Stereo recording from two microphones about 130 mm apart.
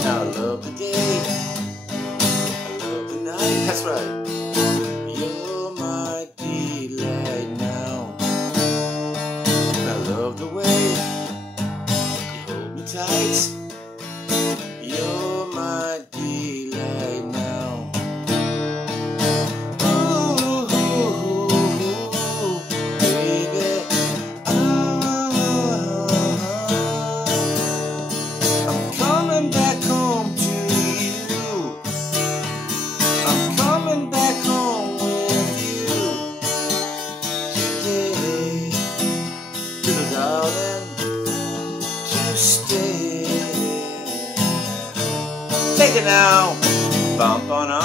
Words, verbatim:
Now I love the day, I love the night. That's right. You're my delight now. And I love the way you hold me tight. You're my delight now. Ooh, ooh, ooh, baby. Ah, I'm coming back home to you. I'm coming back home with you today, little darling. You stay. Take it now. Bump on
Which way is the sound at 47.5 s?
15° right (ahead or behind).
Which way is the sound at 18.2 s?
Centre (ahead or behind).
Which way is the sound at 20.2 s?
15° right (ahead or behind).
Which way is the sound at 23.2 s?
20° right (ahead or behind).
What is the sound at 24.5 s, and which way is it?
Music, 5° left (ahead or behind).